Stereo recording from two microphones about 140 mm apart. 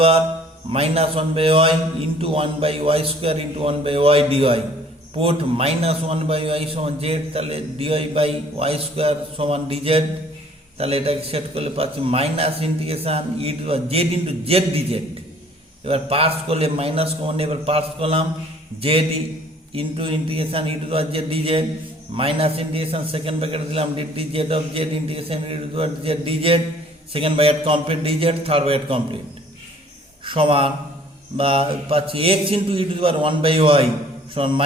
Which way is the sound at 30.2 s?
40° right (ahead or behind).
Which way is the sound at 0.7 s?
45° right (ahead or behind).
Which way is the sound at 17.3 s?
45° right (ahead or behind).